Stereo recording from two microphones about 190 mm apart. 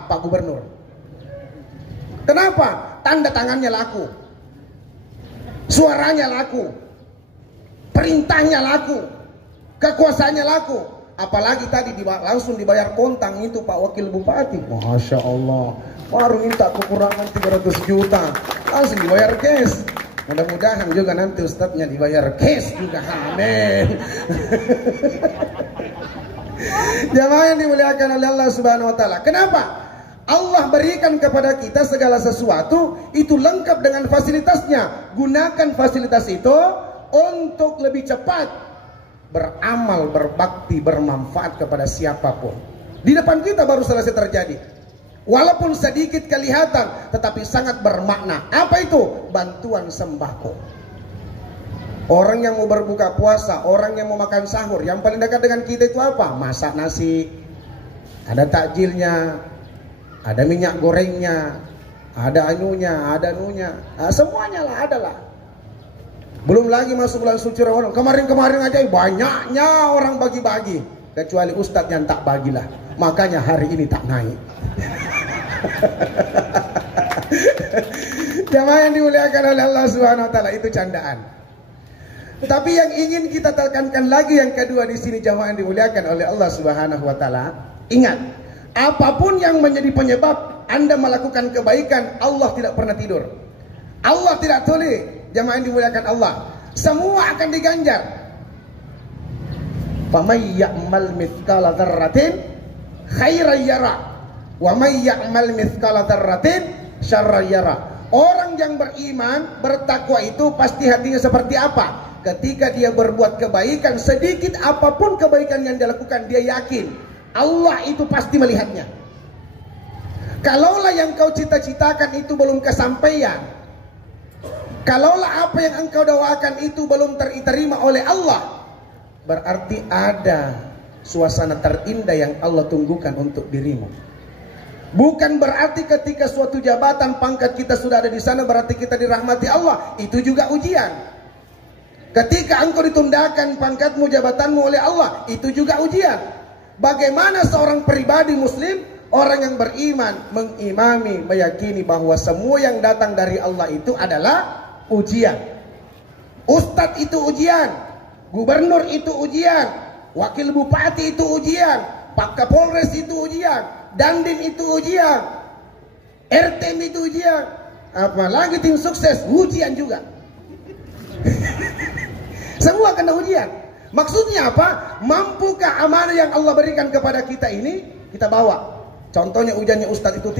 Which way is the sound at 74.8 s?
55° left (ahead or behind).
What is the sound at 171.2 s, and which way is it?
Laughter, 55° left (ahead or behind).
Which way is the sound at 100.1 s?
55° left (ahead or behind).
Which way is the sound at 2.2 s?
55° left (ahead or behind).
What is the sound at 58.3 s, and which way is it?
A man's voice, 55° left (ahead or behind).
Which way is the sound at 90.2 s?
55° left (ahead or behind).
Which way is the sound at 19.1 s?
55° left (ahead or behind).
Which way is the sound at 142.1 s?
55° left (ahead or behind).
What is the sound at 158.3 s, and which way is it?
A man's voice, 55° left (ahead or behind).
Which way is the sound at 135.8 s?
55° left (ahead or behind).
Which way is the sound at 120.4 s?
55° left (ahead or behind).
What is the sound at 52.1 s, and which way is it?
A man's voice, 55° left (ahead or behind).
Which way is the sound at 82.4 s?
55° left (ahead or behind).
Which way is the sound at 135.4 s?
55° left (ahead or behind).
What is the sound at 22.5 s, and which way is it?
A man's voice, 55° left (ahead or behind).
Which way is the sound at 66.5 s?
55° left (ahead or behind).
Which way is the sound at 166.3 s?
55° left (ahead or behind).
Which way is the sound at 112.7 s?
55° left (ahead or behind).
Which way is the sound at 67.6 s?
55° left (ahead or behind).